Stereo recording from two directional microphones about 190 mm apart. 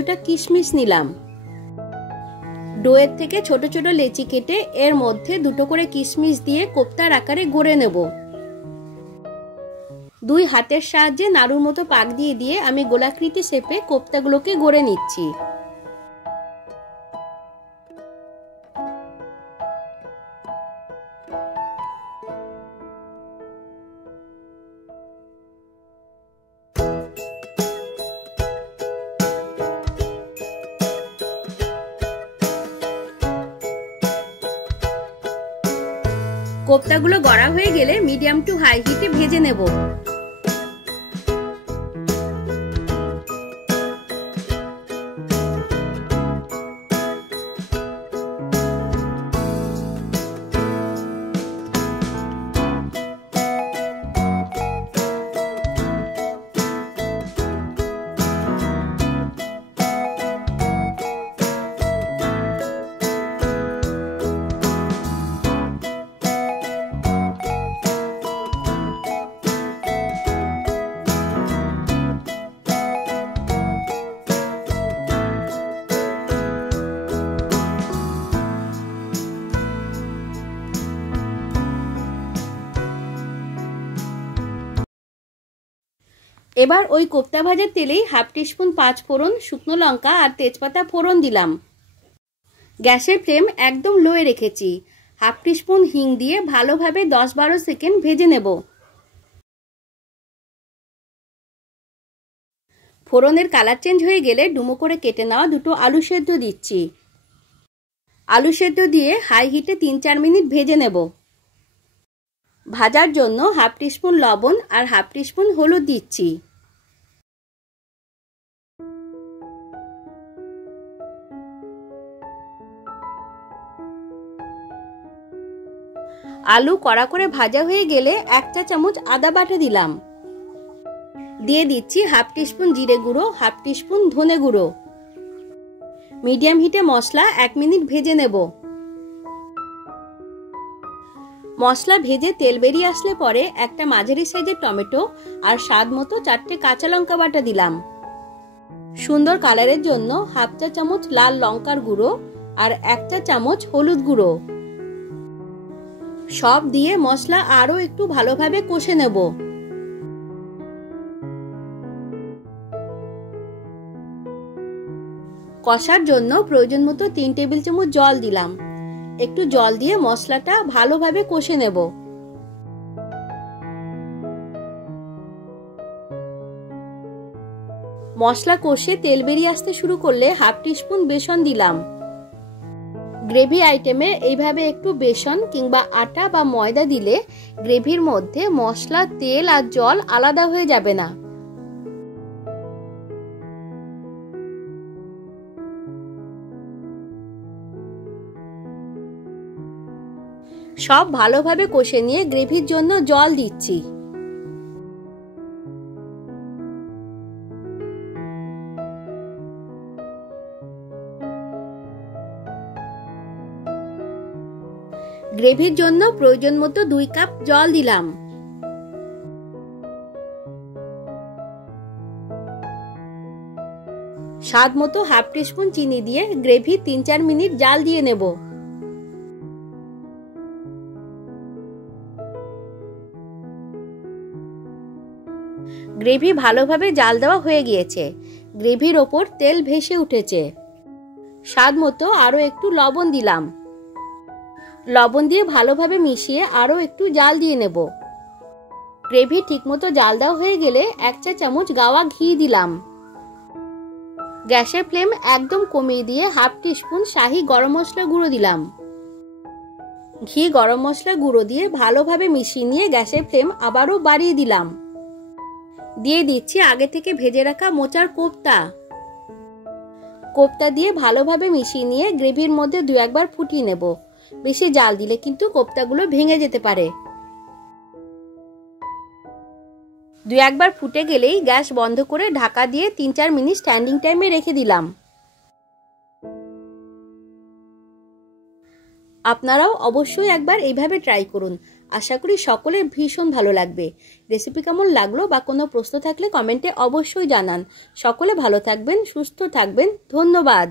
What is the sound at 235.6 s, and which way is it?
A woman's voice, 5° left (ahead or behind).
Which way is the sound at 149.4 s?
30° left (ahead or behind).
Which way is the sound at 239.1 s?
35° left (ahead or behind).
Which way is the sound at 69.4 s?
Centre (ahead or behind).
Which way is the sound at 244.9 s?
15° left (ahead or behind).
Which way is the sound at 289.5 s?
25° left (ahead or behind).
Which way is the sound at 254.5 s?
5° left (ahead or behind).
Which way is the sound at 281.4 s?
15° left (ahead or behind).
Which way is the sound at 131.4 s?
35° left (ahead or behind).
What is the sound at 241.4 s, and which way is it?
A woman's voice, 15° left (ahead or behind).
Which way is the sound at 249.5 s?
30° left (ahead or behind).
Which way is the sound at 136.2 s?
30° left (ahead or behind).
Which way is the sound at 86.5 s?
20° left (ahead or behind).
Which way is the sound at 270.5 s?
30° left (ahead or behind).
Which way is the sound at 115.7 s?
40° left (ahead or behind).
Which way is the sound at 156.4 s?
30° left (ahead or behind).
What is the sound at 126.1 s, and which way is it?
Speech, centre (ahead or behind).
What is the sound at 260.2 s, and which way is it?
A child's voice, 5° left (ahead or behind).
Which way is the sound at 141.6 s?
20° left (ahead or behind).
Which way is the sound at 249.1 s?
10° left (ahead or behind).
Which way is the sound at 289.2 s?
10° left (ahead or behind).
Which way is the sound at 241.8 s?
35° left (ahead or behind).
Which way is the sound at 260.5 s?
25° left (ahead or behind).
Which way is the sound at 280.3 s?
Centre (ahead or behind).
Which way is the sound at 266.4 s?
40° left (ahead or behind).